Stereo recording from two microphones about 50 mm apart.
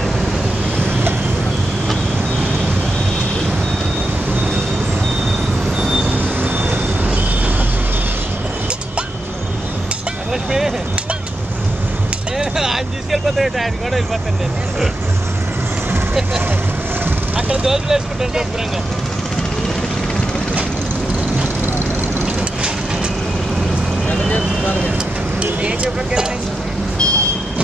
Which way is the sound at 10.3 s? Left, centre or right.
Centre.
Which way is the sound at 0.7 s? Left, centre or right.
Right.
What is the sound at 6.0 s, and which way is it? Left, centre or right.
Train, right.